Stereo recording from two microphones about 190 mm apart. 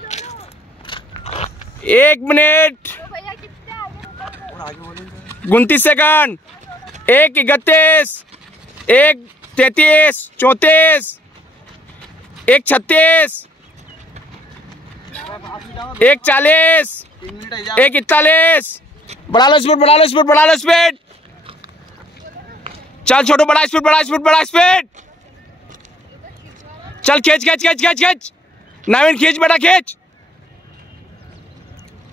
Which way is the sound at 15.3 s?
20° left (ahead or behind).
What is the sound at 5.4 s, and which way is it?
Speech, 10° left (ahead or behind).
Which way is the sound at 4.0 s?
Centre (ahead or behind).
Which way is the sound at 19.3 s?
25° left (ahead or behind).